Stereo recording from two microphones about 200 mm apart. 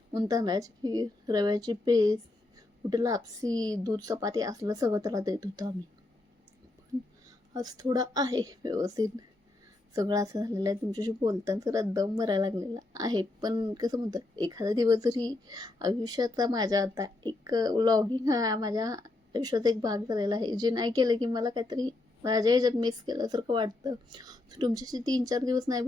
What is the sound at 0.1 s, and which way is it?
A woman's voice, 20° right (ahead or behind).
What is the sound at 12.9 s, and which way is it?
A woman's voice, 20° right (ahead or behind).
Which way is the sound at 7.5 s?
20° right (ahead or behind).